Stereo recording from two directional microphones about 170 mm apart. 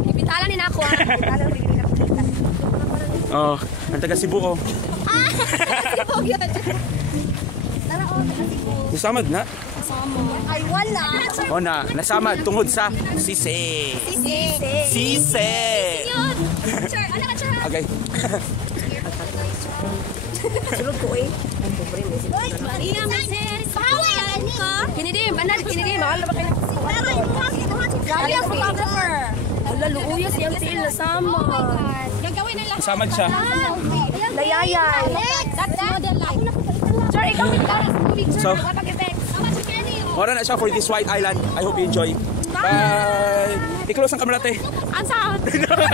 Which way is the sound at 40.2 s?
20° left (ahead or behind).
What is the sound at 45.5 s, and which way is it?
Speech, 55° left (ahead or behind).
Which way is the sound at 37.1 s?
10° left (ahead or behind).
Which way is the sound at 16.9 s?
55° left (ahead or behind).